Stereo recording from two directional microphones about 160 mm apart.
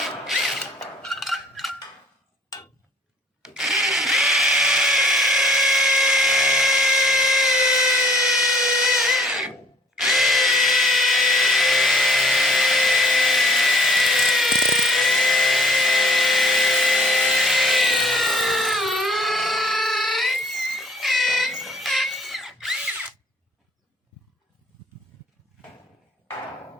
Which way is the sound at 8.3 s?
Centre (ahead or behind).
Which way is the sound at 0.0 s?
Centre (ahead or behind).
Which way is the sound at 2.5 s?
20° left (ahead or behind).